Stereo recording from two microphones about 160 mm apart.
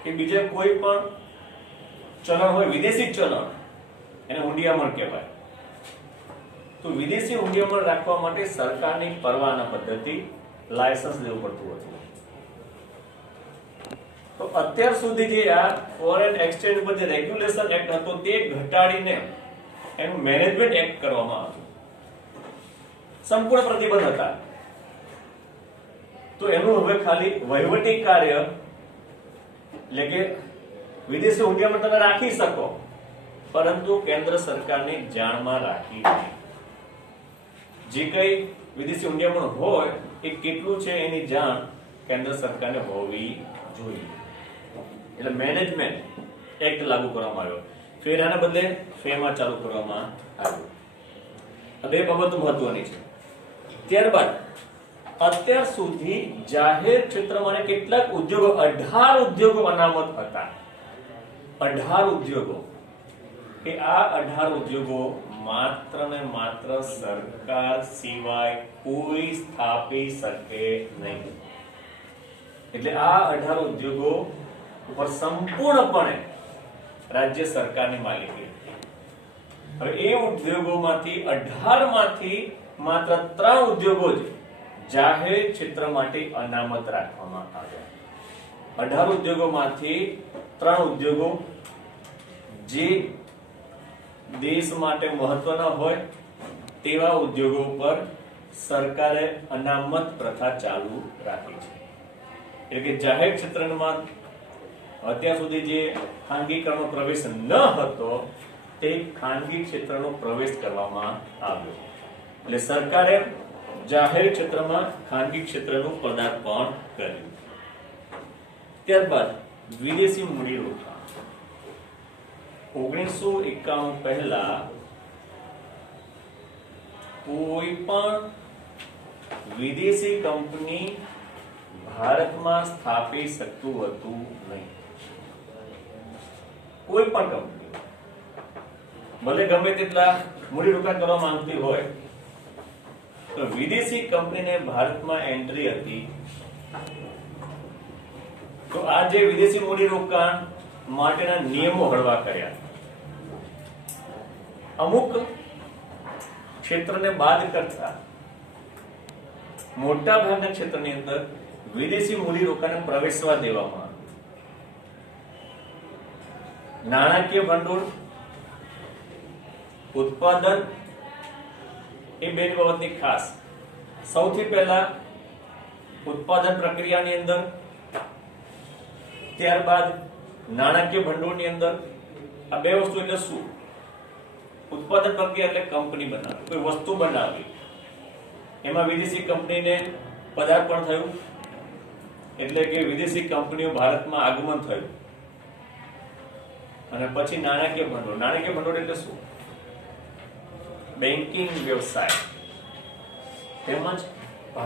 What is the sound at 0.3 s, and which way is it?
A man's voice, 35° left (ahead or behind).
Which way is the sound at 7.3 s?
30° left (ahead or behind).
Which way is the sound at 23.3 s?
35° left (ahead or behind).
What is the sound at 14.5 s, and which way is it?
A man's voice, 25° left (ahead or behind).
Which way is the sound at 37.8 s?
35° left (ahead or behind).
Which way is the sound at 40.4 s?
35° left (ahead or behind).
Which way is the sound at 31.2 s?
25° left (ahead or behind).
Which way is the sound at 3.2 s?
35° left (ahead or behind).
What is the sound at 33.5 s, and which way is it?
Speech, 35° left (ahead or behind).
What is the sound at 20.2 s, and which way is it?
A man's voice, 35° left (ahead or behind).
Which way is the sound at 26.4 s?
25° left (ahead or behind).